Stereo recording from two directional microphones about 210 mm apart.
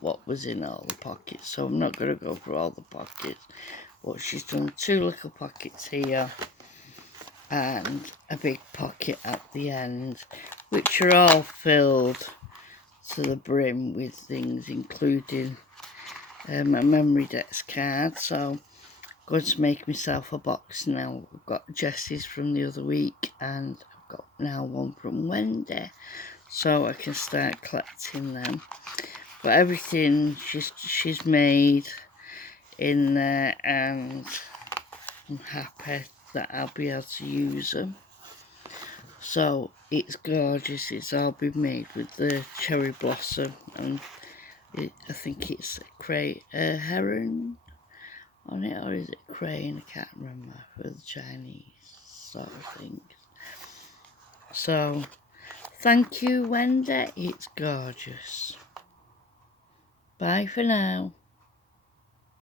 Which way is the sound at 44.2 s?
45° left (ahead or behind).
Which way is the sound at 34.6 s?
10° left (ahead or behind).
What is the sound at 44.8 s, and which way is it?
Speech, 45° left (ahead or behind).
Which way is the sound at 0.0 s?
35° left (ahead or behind).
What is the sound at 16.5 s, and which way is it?
Speech, 40° left (ahead or behind).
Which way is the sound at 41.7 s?
45° left (ahead or behind).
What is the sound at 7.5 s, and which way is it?
Speech, 40° left (ahead or behind).